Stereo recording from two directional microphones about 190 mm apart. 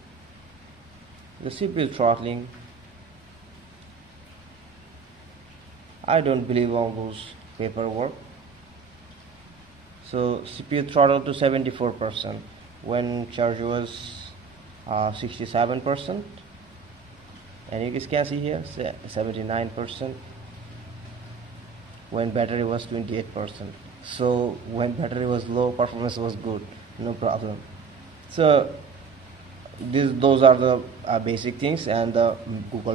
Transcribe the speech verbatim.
Reciprocal throttling. I don't believe all those paperwork. So C P U throttled to seventy-four percent when charge was uh, sixty-seven percent, and you guys can see here seventy-nine percent when battery was twenty-eight percent. So when battery was low, performance was good, no problem. So these those are the uh, basic things, and the Google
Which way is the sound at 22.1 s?
30° right (ahead or behind).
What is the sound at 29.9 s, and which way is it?
A man's voice, 25° right (ahead or behind).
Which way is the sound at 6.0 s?
30° right (ahead or behind).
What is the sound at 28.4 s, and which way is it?
A man's voice, 30° right (ahead or behind).